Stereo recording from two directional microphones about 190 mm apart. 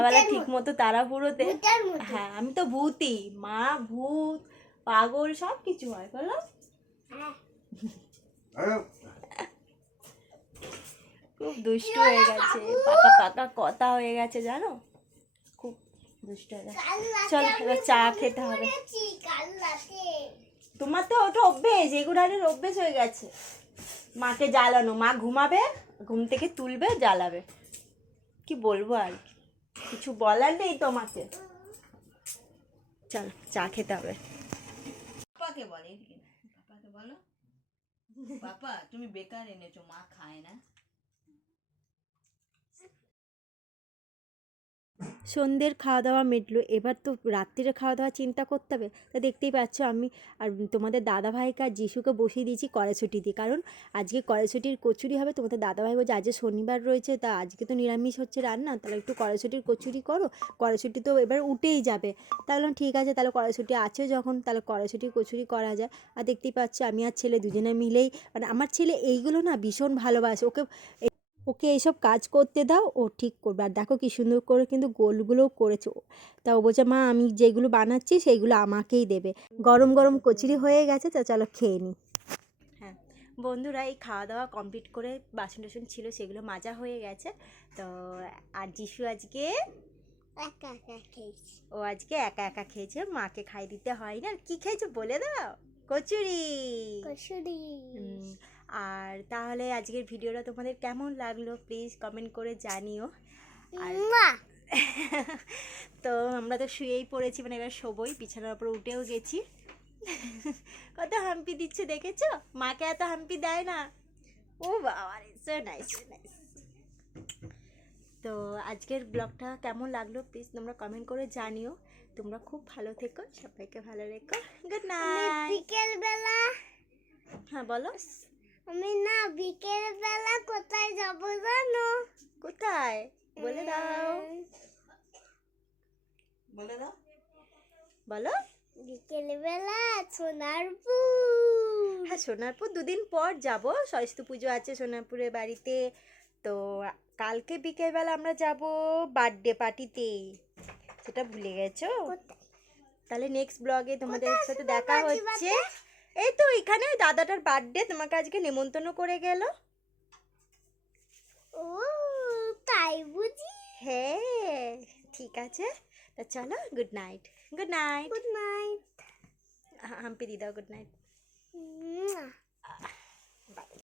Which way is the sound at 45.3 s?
25° right (ahead or behind).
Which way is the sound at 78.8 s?
5° right (ahead or behind).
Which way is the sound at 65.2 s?
20° right (ahead or behind).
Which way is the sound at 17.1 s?
Centre (ahead or behind).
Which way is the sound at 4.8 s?
Centre (ahead or behind).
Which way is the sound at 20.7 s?
10° left (ahead or behind).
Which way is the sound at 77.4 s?
Centre (ahead or behind).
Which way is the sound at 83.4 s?
10° left (ahead or behind).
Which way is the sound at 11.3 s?
Centre (ahead or behind).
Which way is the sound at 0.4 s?
5° left (ahead or behind).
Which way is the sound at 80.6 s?
90° right.